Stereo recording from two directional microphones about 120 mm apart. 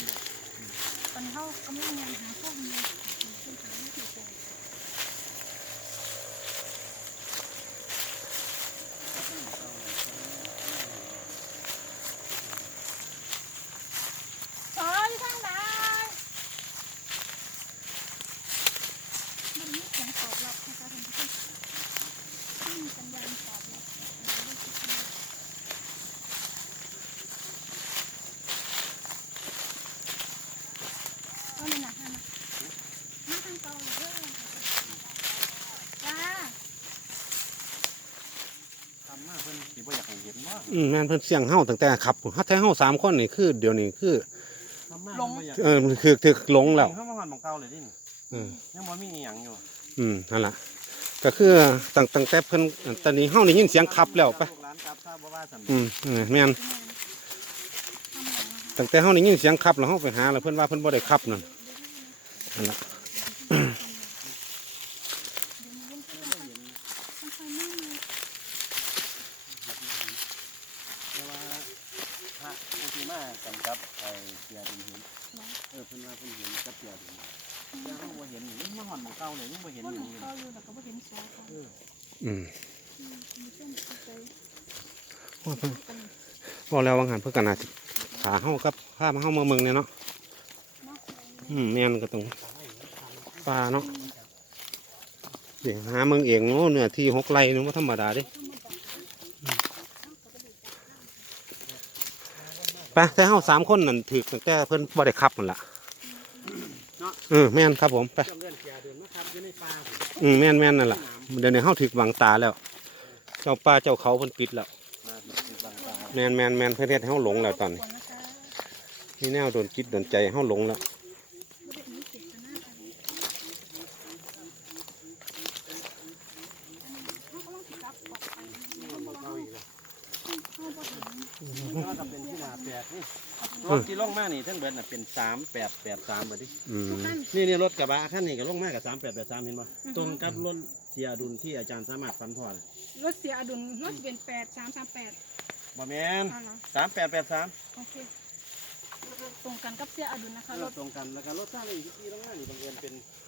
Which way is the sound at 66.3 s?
35° right (ahead or behind).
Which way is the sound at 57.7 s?
5° right (ahead or behind).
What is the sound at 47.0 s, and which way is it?
Speech, 5° right (ahead or behind).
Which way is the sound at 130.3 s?
Centre (ahead or behind).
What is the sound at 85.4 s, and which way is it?
Speech, centre (ahead or behind).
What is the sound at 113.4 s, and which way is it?
Speech, 60° right (ahead or behind).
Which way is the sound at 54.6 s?
30° right (ahead or behind).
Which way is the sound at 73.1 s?
10° right (ahead or behind).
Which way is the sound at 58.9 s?
60° right (ahead or behind).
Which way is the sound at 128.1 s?
5° right (ahead or behind).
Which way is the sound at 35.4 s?
25° right (ahead or behind).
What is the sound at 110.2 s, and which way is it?
Speech, 60° right (ahead or behind).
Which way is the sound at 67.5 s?
15° right (ahead or behind).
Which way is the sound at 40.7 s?
55° right (ahead or behind).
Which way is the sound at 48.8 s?
10° left (ahead or behind).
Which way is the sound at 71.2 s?
10° right (ahead or behind).